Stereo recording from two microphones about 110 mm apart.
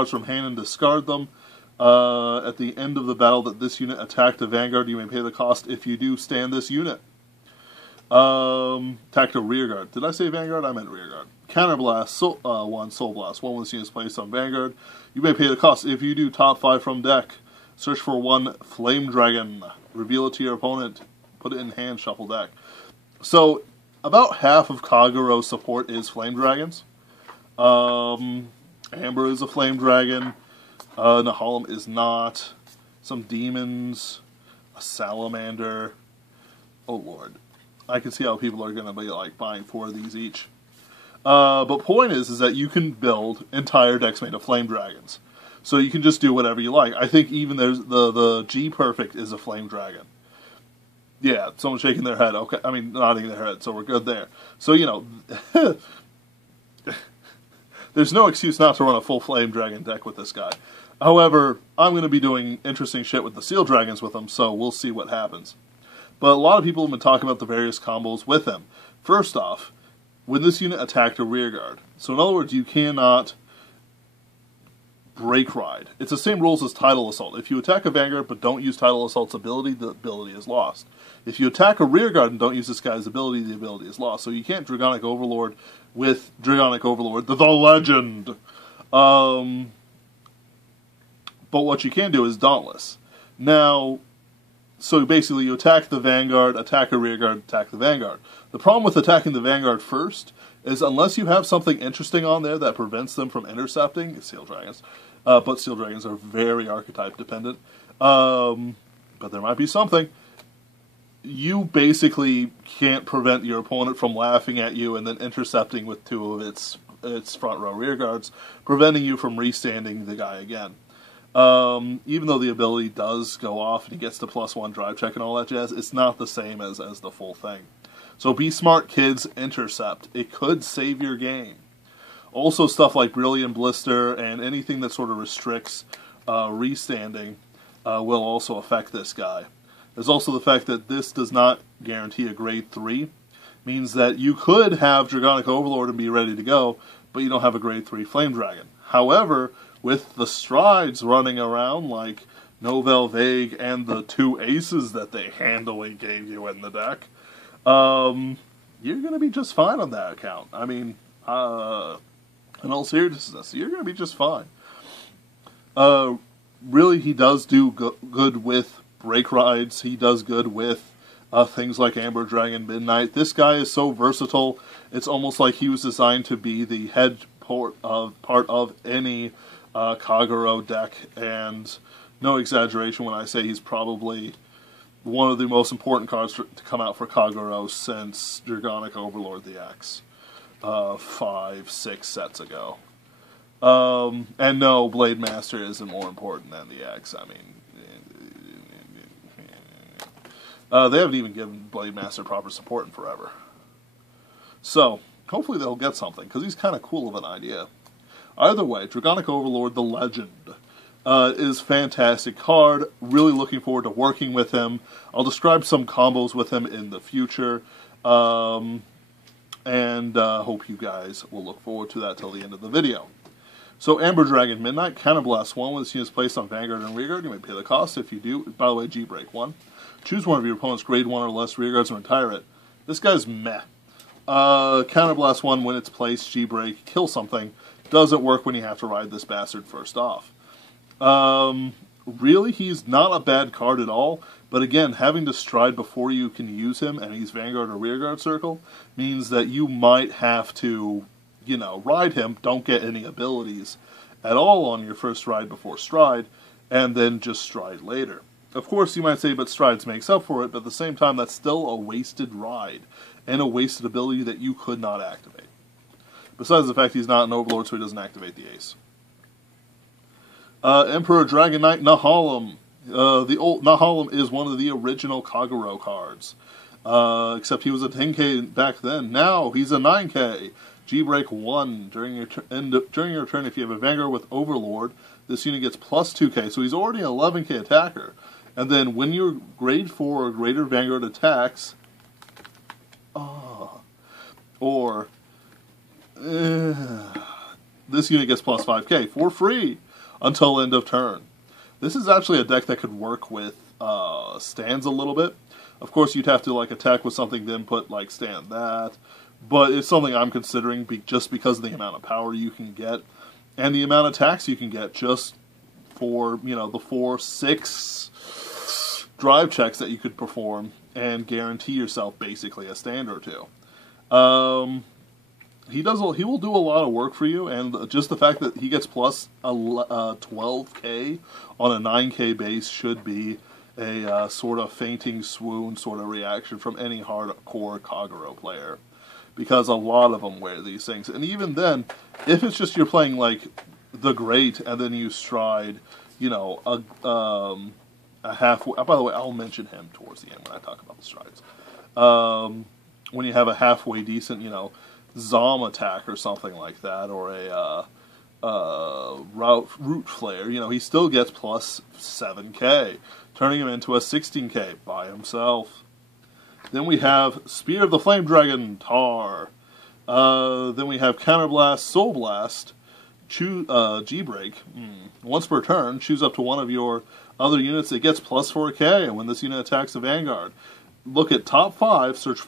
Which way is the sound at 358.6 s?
45° right (ahead or behind).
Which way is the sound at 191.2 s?
45° right (ahead or behind).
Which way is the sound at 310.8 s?
45° right (ahead or behind).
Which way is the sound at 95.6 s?
45° right (ahead or behind).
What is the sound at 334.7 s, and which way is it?
Speech, 45° right (ahead or behind).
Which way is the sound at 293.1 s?
45° right (ahead or behind).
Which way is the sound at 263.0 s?
45° right (ahead or behind).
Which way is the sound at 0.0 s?
40° right (ahead or behind).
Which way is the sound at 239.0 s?
45° right (ahead or behind).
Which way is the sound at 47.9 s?
40° right (ahead or behind).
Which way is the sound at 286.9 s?
45° right (ahead or behind).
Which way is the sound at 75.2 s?
40° right (ahead or behind).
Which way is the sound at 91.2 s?
45° right (ahead or behind).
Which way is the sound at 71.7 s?
45° right (ahead or behind).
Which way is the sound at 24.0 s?
40° right (ahead or behind).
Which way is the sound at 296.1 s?
45° right (ahead or behind).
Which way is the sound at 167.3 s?
45° right (ahead or behind).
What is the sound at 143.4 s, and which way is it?
Speech, 45° right (ahead or behind).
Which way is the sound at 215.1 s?
45° right (ahead or behind).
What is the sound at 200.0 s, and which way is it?
Speech, 45° right (ahead or behind).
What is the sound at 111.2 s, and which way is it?
Speech, 45° right (ahead or behind).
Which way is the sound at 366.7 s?
45° right (ahead or behind).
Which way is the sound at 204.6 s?
45° right (ahead or behind).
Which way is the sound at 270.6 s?
45° right (ahead or behind).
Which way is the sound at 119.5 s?
40° right (ahead or behind).